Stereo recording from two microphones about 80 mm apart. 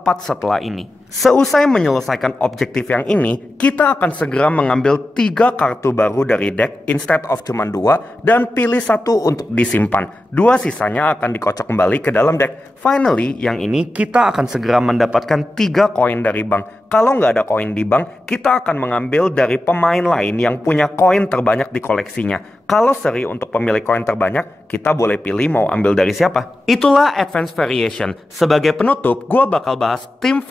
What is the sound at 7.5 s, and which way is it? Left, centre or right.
Speech, left.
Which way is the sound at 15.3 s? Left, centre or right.
Centre.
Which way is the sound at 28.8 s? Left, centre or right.
Left.